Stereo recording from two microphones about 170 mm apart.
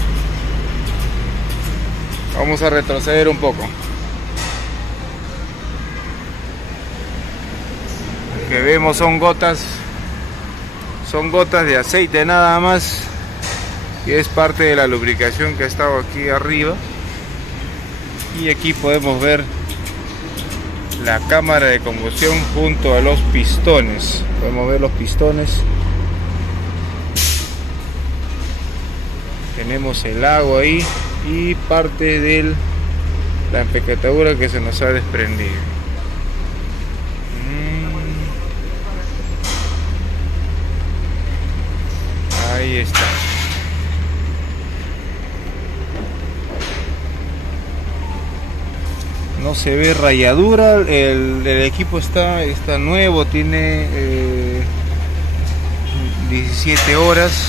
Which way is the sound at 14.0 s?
20° right (ahead or behind).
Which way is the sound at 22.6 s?
40° right (ahead or behind).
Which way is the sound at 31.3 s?
60° right (ahead or behind).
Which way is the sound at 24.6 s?
40° right (ahead or behind).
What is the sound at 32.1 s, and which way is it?
Speech, 45° right (ahead or behind).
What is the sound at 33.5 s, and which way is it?
Speech, 35° right (ahead or behind).